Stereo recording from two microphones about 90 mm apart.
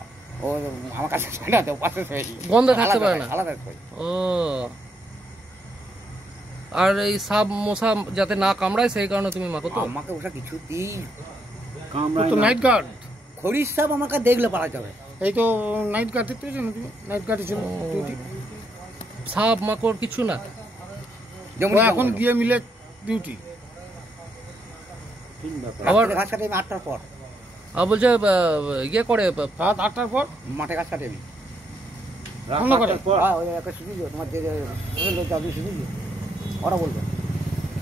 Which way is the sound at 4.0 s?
10° right (ahead or behind).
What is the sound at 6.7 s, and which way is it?
Speech, 5° right (ahead or behind).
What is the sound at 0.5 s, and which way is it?
A man's voice, 25° right (ahead or behind).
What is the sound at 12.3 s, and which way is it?
Speech, 15° right (ahead or behind).